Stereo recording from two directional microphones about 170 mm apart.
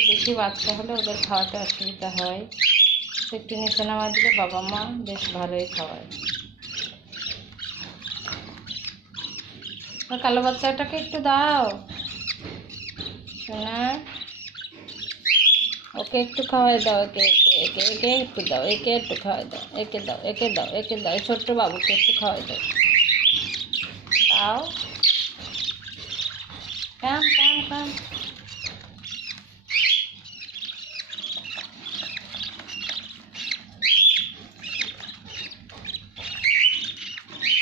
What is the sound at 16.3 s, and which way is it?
Speech, 25° left (ahead or behind).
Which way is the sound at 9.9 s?
10° left (ahead or behind).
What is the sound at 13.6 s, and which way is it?
Speech, 5° left (ahead or behind).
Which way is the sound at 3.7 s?
5° left (ahead or behind).